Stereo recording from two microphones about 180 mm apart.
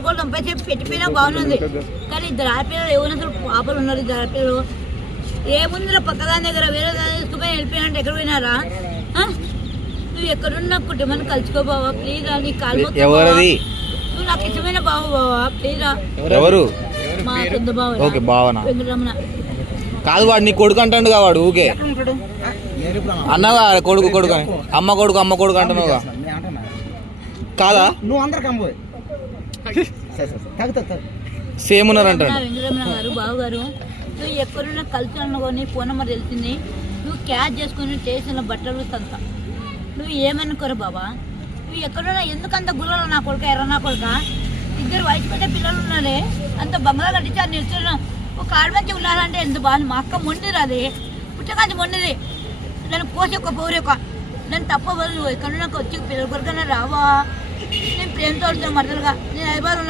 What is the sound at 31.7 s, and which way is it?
Speech, 40° right (ahead or behind).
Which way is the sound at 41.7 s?
5° left (ahead or behind).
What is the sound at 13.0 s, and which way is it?
Speech, 45° right (ahead or behind).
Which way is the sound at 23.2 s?
25° right (ahead or behind).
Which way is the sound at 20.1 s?
45° right (ahead or behind).